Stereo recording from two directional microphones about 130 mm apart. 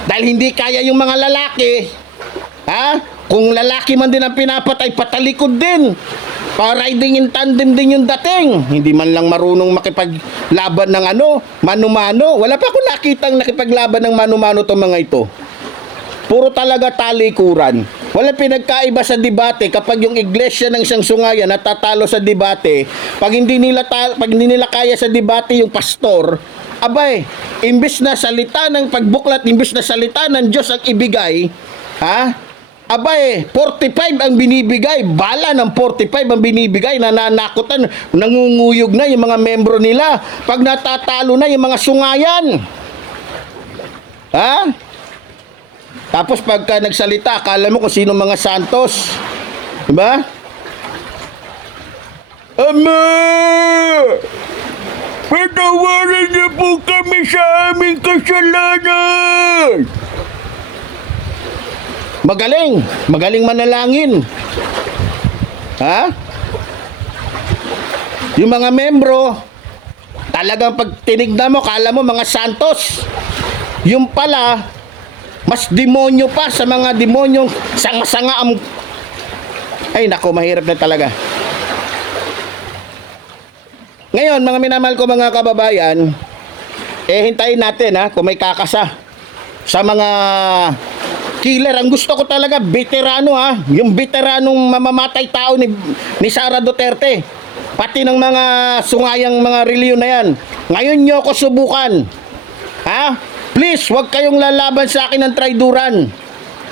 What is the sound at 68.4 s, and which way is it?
A man's voice, 35° right (ahead or behind).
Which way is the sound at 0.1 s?
30° right (ahead or behind).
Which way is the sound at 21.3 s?
35° right (ahead or behind).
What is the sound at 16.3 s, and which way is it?
A man's voice, 25° right (ahead or behind).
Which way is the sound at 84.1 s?
35° right (ahead or behind).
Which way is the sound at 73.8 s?
30° right (ahead or behind).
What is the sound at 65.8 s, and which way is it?
A man's voice, 35° right (ahead or behind).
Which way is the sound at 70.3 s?
30° right (ahead or behind).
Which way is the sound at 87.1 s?
35° right (ahead or behind).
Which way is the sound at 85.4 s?
30° right (ahead or behind).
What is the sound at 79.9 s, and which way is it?
A man's voice, 40° right (ahead or behind).